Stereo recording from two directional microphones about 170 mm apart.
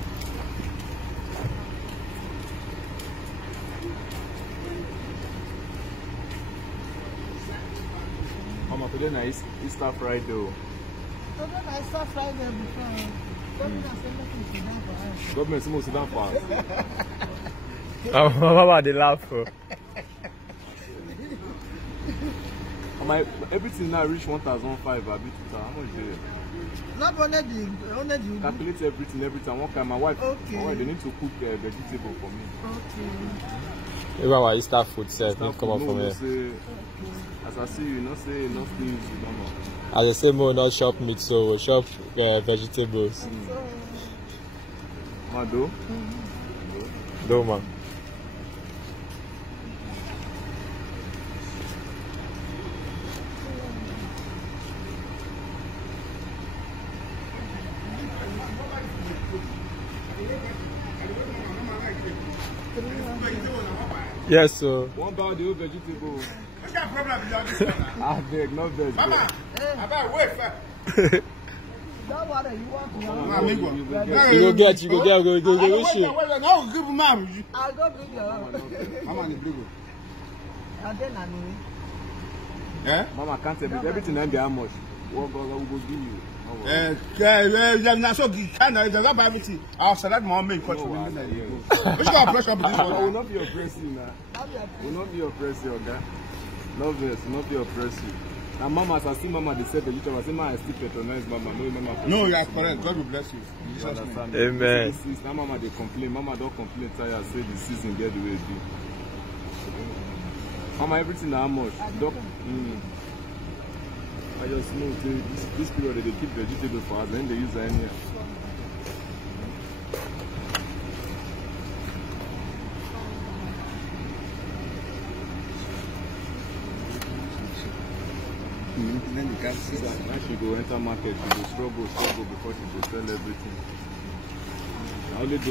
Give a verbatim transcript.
Mama, today na Easter Friday. Today na Easter Friday before. Government say sit down for us. Mama, they laugh. My everything now reach one thousand five. I beat it. How much is it? Not only the only the calculate everything every time. One time my wife, okay. My wife, they need to cook uh, vegetable for me. Okay. Even our Easter food set don't come up from here. Say, as I see you, not say enough things. As I say, more not shop meat, so we'll shop uh, vegetables. Mm. Ma do? Mm-hmm. Do man. Yes, sir. One bag the vegetable. What's that problem with all this one? I beg, not veg. Mama, I better wait for. Don't worry, you want to know. You go get, you go get, you go get, you go get. No, give mom. I'll go bring you. Mama, the blue. And then I know. Eh? Mama can't tell me everything I get how much. What God will give you. Eh, eh, na so kind of the rabbi everything. I'll select my main coach. Which got pressure with this one? I will not be oppressing now. Will not be oppressing, okay? Love this, not be oppressive. Now, mama, as I see mama, they said the YouTube, I say, mama, I still patronize mama. No, mama. No, you are correct. God will bless you. You understand? Amen. Now, mama, they complain. Mama don't complain. Tired, say the season get the way it do. Mama, everything how much? Doc, mm. I just know this, this period they keep vegetables for us, then they use any. Then the cat sees that when she go enter market, she will struggle, struggle before she will sell everything. I only do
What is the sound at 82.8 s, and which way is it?
Speech, 35° left (ahead or behind).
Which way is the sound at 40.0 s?
30° left (ahead or behind).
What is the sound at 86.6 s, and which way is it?
A man's voice, 45° left (ahead or behind).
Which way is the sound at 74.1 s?
35° left (ahead or behind).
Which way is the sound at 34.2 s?
25° left (ahead or behind).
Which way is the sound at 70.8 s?
20° left (ahead or behind).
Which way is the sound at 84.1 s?
20° left (ahead or behind).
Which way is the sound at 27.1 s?
45° left (ahead or behind).